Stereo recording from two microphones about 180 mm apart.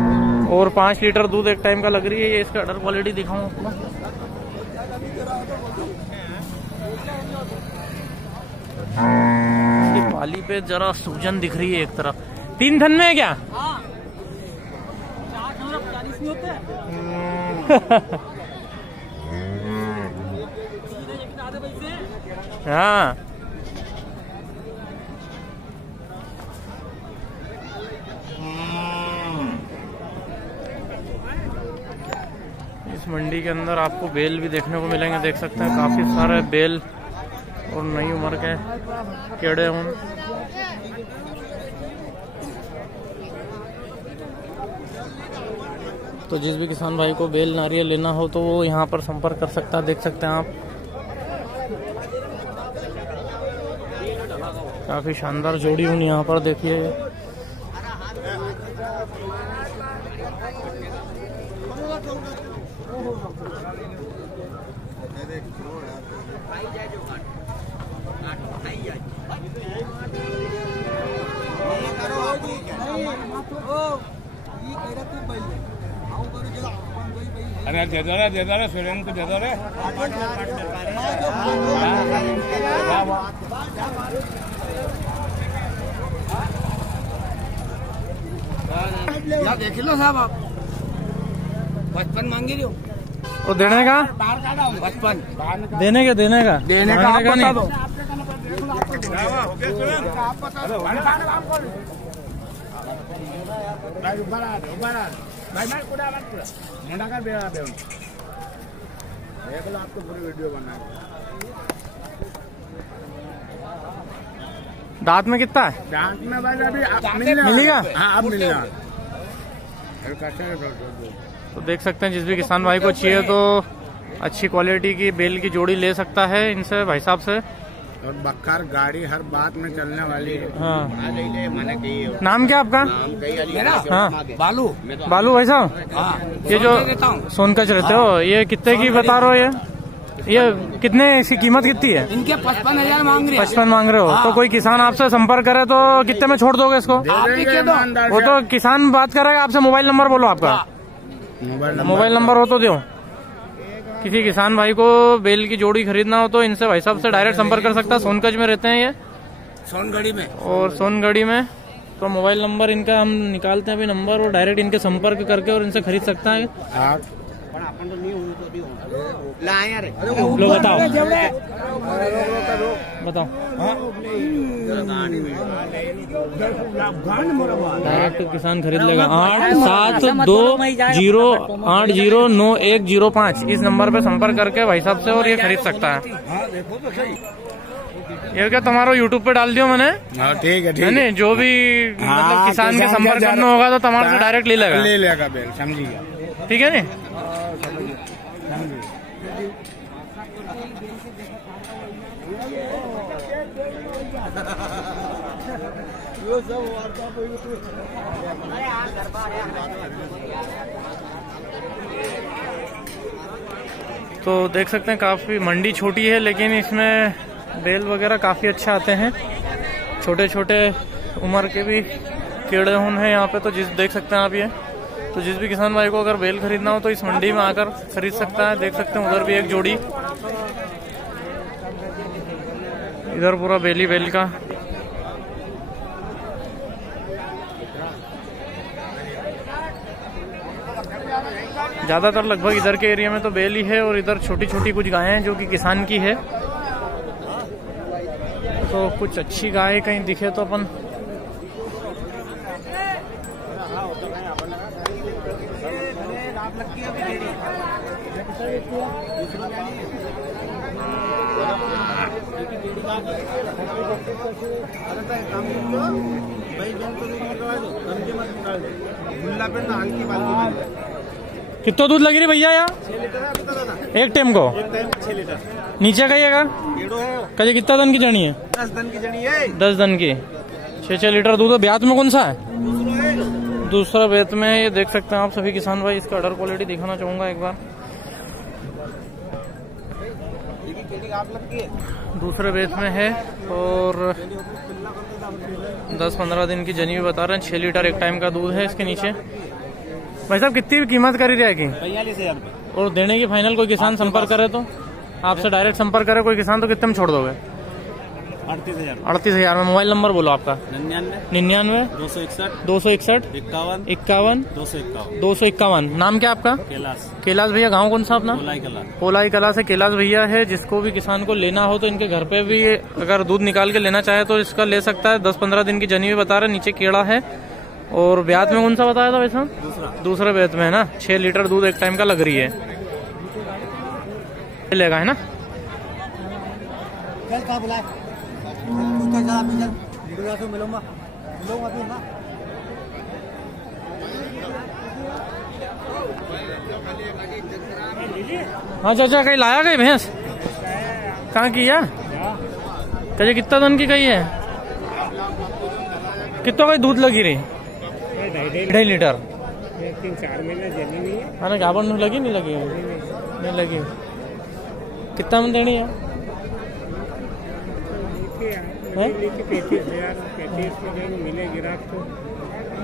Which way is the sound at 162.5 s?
40° left (ahead or behind).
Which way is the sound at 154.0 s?
10° left (ahead or behind).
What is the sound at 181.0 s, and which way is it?
Speech, 40° left (ahead or behind).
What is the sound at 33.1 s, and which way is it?
Speech, 10° left (ahead or behind).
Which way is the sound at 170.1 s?
45° left (ahead or behind).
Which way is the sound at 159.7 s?
90° left.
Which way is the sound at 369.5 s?
75° left (ahead or behind).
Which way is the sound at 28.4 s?
40° left (ahead or behind).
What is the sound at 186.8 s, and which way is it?
Speech, 85° left.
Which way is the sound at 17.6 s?
10° right (ahead or behind).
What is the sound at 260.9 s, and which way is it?
Speech, 55° left (ahead or behind).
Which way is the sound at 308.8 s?
20° left (ahead or behind).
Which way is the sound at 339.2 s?
10° right (ahead or behind).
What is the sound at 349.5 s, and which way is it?
Speech, 5° left (ahead or behind).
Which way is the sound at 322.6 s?
5° left (ahead or behind).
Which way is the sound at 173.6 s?
80° left.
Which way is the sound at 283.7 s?
35° left (ahead or behind).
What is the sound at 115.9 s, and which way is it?
Speech, 90° left.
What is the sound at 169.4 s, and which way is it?
Speech, 65° left (ahead or behind).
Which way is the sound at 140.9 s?
15° left (ahead or behind).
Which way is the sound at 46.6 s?
25° left (ahead or behind).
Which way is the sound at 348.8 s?
30° left (ahead or behind).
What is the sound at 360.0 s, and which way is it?
Speech, 65° left (ahead or behind).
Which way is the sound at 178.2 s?
45° left (ahead or behind).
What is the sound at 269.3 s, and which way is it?
Speech, 10° left (ahead or behind).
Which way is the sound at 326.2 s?
5° left (ahead or behind).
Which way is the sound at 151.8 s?
25° left (ahead or behind).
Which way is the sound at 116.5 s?
90° left.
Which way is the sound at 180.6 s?
70° left (ahead or behind).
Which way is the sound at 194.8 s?
85° left.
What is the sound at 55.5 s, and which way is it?
A man's voice, 40° left (ahead or behind).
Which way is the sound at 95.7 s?
50° left (ahead or behind).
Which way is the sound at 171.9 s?
70° left (ahead or behind).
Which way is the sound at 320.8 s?
25° left (ahead or behind).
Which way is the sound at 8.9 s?
60° left (ahead or behind).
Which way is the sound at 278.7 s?
5° left (ahead or behind).